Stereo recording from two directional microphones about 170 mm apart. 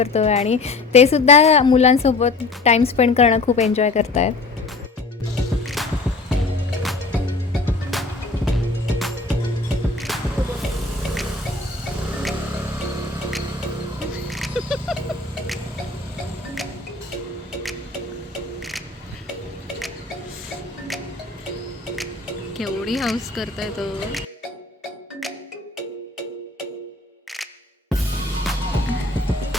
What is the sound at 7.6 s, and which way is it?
Music, centre (ahead or behind).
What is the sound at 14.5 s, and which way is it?
Mechanisms, 5° right (ahead or behind).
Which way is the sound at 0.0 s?
40° left (ahead or behind).